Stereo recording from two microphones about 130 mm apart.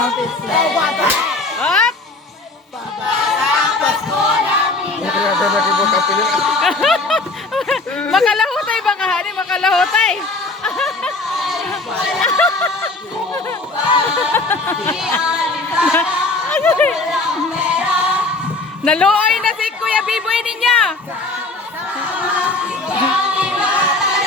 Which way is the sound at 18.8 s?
5° left (ahead or behind).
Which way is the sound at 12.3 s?
20° left (ahead or behind).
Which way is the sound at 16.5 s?
15° left (ahead or behind).